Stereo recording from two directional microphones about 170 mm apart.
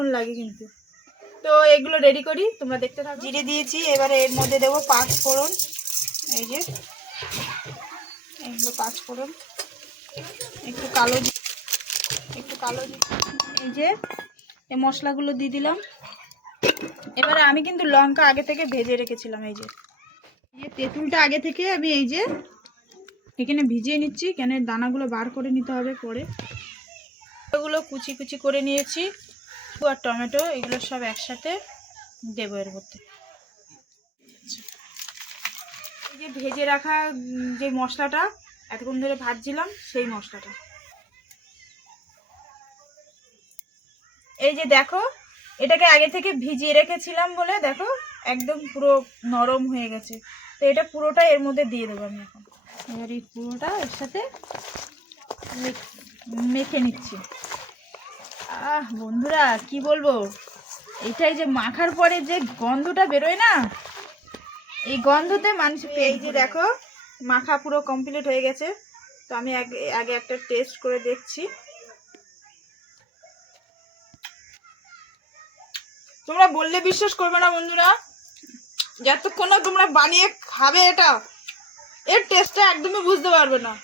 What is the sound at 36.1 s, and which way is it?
Speech, 35° left (ahead or behind).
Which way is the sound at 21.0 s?
5° left (ahead or behind).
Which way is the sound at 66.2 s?
30° left (ahead or behind).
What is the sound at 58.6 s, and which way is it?
A woman's voice, 10° left (ahead or behind).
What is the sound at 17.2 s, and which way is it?
A woman's voice, 70° left (ahead or behind).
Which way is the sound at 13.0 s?
25° left (ahead or behind).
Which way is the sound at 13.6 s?
65° left (ahead or behind).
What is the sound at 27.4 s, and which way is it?
Speech, centre (ahead or behind).